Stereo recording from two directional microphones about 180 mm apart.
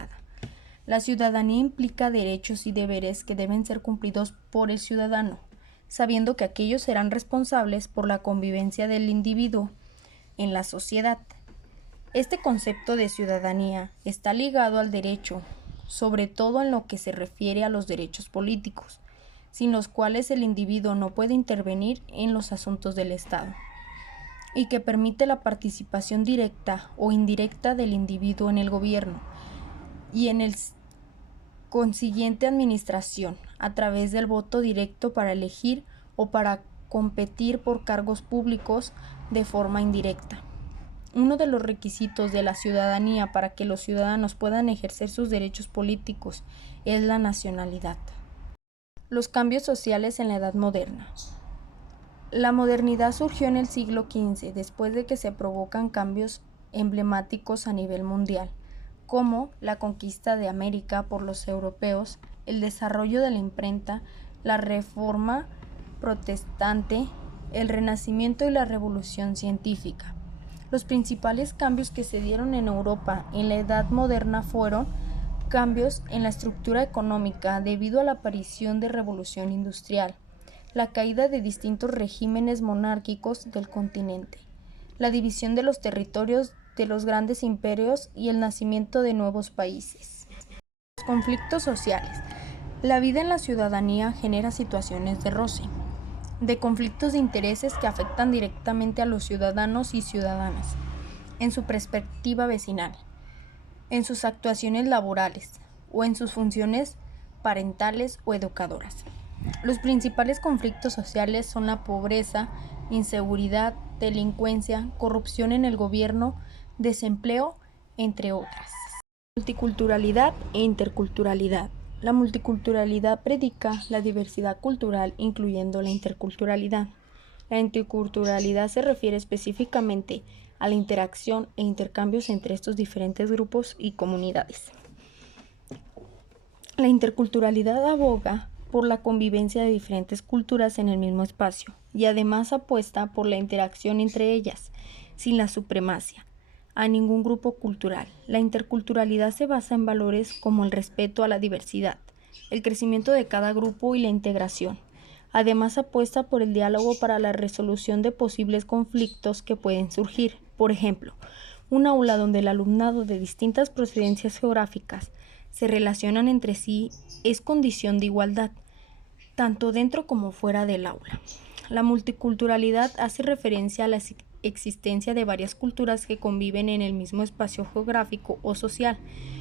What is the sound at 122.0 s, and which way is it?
Speech, 20° right (ahead or behind).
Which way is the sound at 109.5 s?
15° right (ahead or behind).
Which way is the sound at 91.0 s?
15° right (ahead or behind).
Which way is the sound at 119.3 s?
30° right (ahead or behind).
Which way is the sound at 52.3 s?
20° right (ahead or behind).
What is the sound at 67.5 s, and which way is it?
Speech, 20° right (ahead or behind).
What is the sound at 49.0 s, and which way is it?
A woman's voice, 20° right (ahead or behind).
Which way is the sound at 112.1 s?
25° right (ahead or behind).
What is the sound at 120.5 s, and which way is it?
Speech, 30° right (ahead or behind).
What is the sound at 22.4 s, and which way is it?
A woman's voice, 30° right (ahead or behind).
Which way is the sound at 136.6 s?
45° right (ahead or behind).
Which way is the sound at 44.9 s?
35° right (ahead or behind).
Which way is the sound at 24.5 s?
35° right (ahead or behind).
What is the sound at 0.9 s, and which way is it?
A woman's voice, 30° right (ahead or behind).